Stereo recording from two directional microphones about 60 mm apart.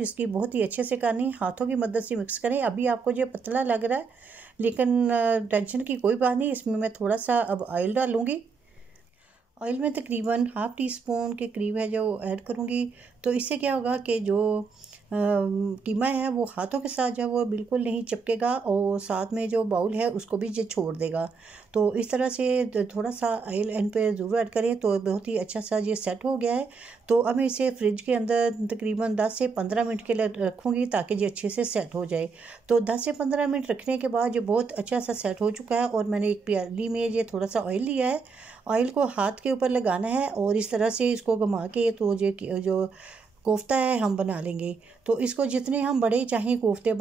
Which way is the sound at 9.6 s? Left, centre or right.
Right.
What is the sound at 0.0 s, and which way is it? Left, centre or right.
Speech, right.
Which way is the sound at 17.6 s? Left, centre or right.
Right.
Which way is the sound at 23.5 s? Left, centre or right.
Right.